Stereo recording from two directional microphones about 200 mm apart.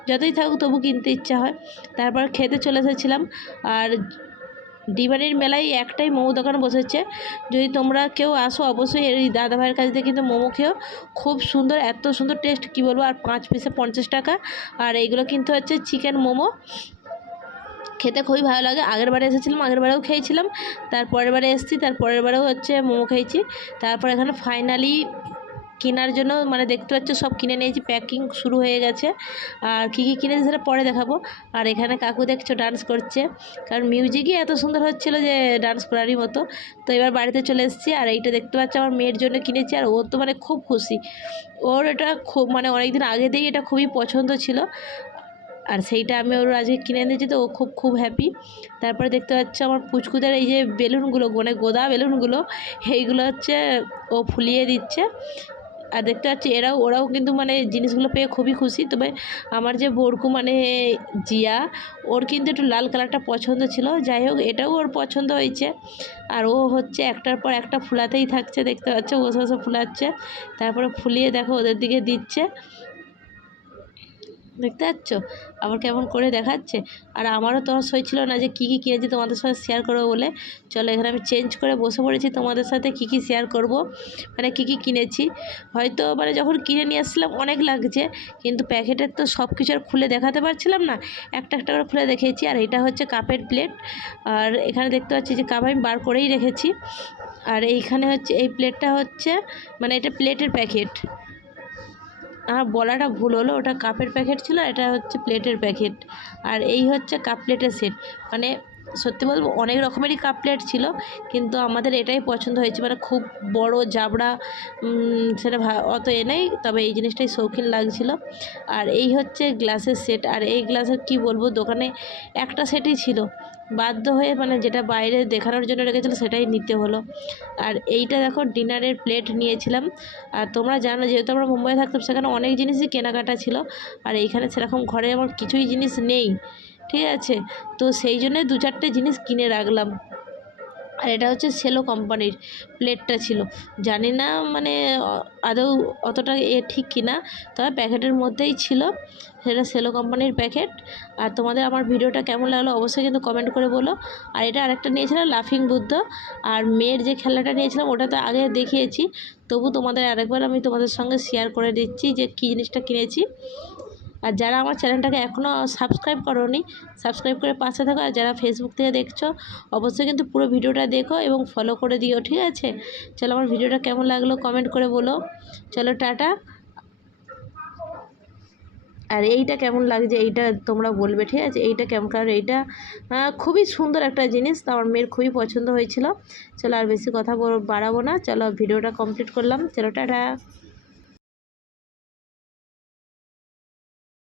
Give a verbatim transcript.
যতই থাকুক তবু কিনতে ইচ্ছা হয়। তারপর খেতে চলে এসেছিলাম। আর ডিমানির মেলায় একটাই মোমো দোকান বসেছে, যদি তোমরা কেউ আসো অবশ্যই এই দাদাভাইয়ের কাছ থেকে কিন্তু মোমো খেও, খুব সুন্দর, এত সুন্দর টেস্ট কী বলবো। আর পাঁচ পিসে পঞ্চাশ টাকা। আর এইগুলো কিন্তু হচ্ছে চিকেন মোমো, খেতে খুবই ভালো লাগে। আগের বারে এসেছিলাম, আগের বারেও খেয়েছিলাম, তারপরের বারে এসেছি, তারপরের বারেও হচ্ছে মোমো খেয়েছি। তারপর এখানে ফাইনালি কেনার জন্য মানে দেখতে পাচ্ছ সব কিনে নিয়েছি, প্যাকিং শুরু হয়ে গেছে। আর কী কী কিনেছি সেটা পরে দেখাবো। আর এখানে কাকু দেখছো ডান্স করছে, কারণ মিউজিকই এত সুন্দর হচ্ছিলো যে ডান্স করারই মতো। তো এবার বাড়িতে চলে এসেছি। আর এইটা দেখতে পাচ্ছ আমার মেয়ের জন্য কিনেছি, আর ও তো মানে খুব খুশি, ওর এটা খুব মানে অনেকদিন আগে থেকেই এটা খুবই পছন্দ ছিল, আর সেইটা আমি ওর আজকে কিনে দিয়েছি, তো ও খুব খুব হ্যাপি। তারপরে দেখতে পাচ্ছ আমার পুচকুদের এই যে বেলুনগুলো, মানে গোদা বেলুনগুলো, এইগুলো হচ্ছে ও ফুলিয়ে দিচ্ছে। আর দেখতে পাচ্ছি এরাও ওরাও কিন্তু মানে জিনিসগুলো পেয়ে খুবই খুশি। তবে আমার যে বরকু মানে জিয়া, ওর কিন্তু একটু লাল কালারটা পছন্দ ছিল, যাই হোক এটাও ওর পছন্দ হয়েছে। আর ও হচ্ছে একটার পর একটা ফুলাতেই থাকছে, দেখতে পাচ্ছ বসে বসে ফুলাচ্ছে, তারপরে ফুলিয়ে দেখো ওদের দিকে দিচ্ছে, দেখতে পাচ্ছ আবার কেমন করে দেখাচ্ছে। আর আমারও তোমার সই ছিল না যে কী কী কিনেছি তোমাদের সাথে শেয়ার করবো বলে। চলো এখানে আমি চেঞ্জ করে বসে পড়েছি তোমাদের সাথে কী কী শেয়ার করব, মানে কী কী কিনেছি। হয়তো মানে যখন কিনে নিয়ে আসছিলাম অনেক লাগছে, কিন্তু প্যাকেটের তো সব কিছু আর খুলে দেখাতে পারছিলাম না, একটা একটা করে খুলে দেখিয়েছি। আর এটা হচ্ছে কাপের প্লেট, আর এখানে দেখতে পাচ্ছি যে কাপ আমি বার করেই রেখেছি। আর এইখানে হচ্ছে এই প্লেটটা হচ্ছে মানে এটা প্লেটের প্যাকেট, আর বলাটা ভুল হলো, ওটা কাপের প্যাকেট ছিল, এটা হচ্ছে প্লেটের প্যাকেট। আর এই হচ্ছে কাপ প্লেটের সেট, মানে সত্যি বলবো অনেক রকমেরই কাপ প্লেট ছিল, কিন্তু আমাদের এটাই পছন্দ হয়েছে, মানে খুব বড় জাবড়া সেটা অত এ নেই, তবে এই জিনিসটাই শৌখিন লাগছিল। আর এই হচ্ছে গ্লাসের সেট, আর এই গ্লাসের কি বলবো, দোকানে একটা সেটই ছিল, বাধ্য হয়ে মানে যেটা বাইরে দেখানোর জন্য রেখেছিলো সেটাই নিতে হলো। আর এইটা দেখো ডিনারের প্লেট নিয়েছিলাম। আর তোমরা জানো যেহেতু আমরা মুম্বাইয়ে থাকতাম, সেখানে অনেক জিনিসই কেনাকাটা ছিল, আর এইখানে সেরকম ঘরে আমার কিছুই জিনিস নেই, ঠিক আছে, তো সেই জন্য দু চারটে জিনিস কিনে রাখলাম। আর এটা হচ্ছে সেলো কোম্পানির প্লেটটা ছিল, জানি না মানে আদৌ অতটা এ ঠিক কিনা, তবে প্যাকেটের মধ্যেই ছিল, সেটা সেলো কোম্পানির প্যাকেট। আর তোমাদের আমার ভিডিওটা কেমন লাগলো অবশ্যই কিন্তু কমেন্ট করে বলো। আর এটা আরেকটা নিয়েছিলাম লাফিং বুদ্ধ, আর মেয়ের যে খেলাটা নিয়েছিলাম ওটা তো আগে দেখিয়েছি, তবু তোমাদের আরেকবার আমি তোমাদের সঙ্গে শেয়ার করে দিচ্ছি যে কী জিনিসটা কিনেছি। আর যারা আমার চ্যানেলটাকে এখনও সাবস্ক্রাইব করোনি, সাবস্ক্রাইব করে পাশে থাকো। আর যারা ফেসবুক থেকে দেখছো অবশ্যই কিন্তু পুরো ভিডিওটা দেখো এবং ফলো করে দিও, ঠিক আছে। চলো আমার ভিডিওটা কেমন লাগলো কমেন্ট করে বলো। চলো টাটা। আর এইটা কেমন লাগছে এইটা তোমরা বলবে, ঠিক আছে, এইটা কেমন, কারণ এইটা খুবই সুন্দর একটা জিনিস, তো আমার মেয়ের খুবই পছন্দ হয়েছিল। চলো আর বেশি কথা বাড়াবো না, চলো ভিডিওটা কমপ্লিট করলাম, চলো টাটা।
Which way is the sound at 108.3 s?
50° left (ahead or behind).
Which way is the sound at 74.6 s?
40° left (ahead or behind).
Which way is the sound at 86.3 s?
45° left (ahead or behind).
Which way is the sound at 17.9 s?
40° left (ahead or behind).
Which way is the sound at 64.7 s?
45° left (ahead or behind).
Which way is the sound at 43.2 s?
45° left (ahead or behind).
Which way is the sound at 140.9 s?
40° left (ahead or behind).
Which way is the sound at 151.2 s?
40° left (ahead or behind).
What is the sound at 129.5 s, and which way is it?
Speech, 40° left (ahead or behind).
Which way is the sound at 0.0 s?
40° left (ahead or behind).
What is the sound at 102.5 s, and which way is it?
A woman's voice, 45° left (ahead or behind).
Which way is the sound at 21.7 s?
45° left (ahead or behind).